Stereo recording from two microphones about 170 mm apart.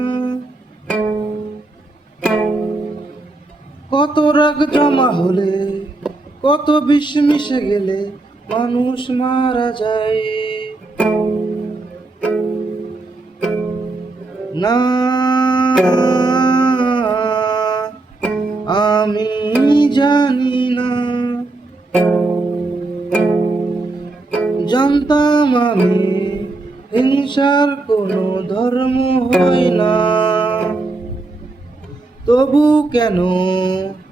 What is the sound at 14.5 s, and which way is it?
Music, 25° left (ahead or behind).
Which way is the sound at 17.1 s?
25° left (ahead or behind).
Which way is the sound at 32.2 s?
25° left (ahead or behind).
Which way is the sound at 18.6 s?
25° left (ahead or behind).